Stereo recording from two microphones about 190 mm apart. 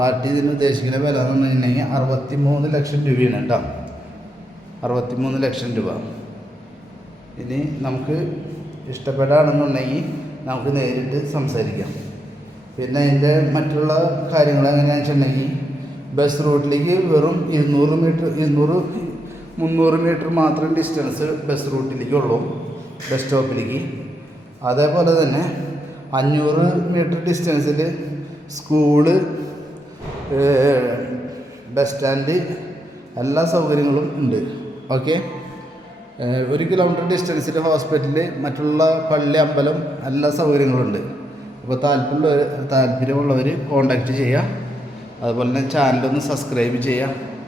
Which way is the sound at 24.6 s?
15° right (ahead or behind).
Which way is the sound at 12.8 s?
20° right (ahead or behind).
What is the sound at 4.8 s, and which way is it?
A man's voice, 5° right (ahead or behind).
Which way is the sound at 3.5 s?
5° right (ahead or behind).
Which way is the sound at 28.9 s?
15° right (ahead or behind).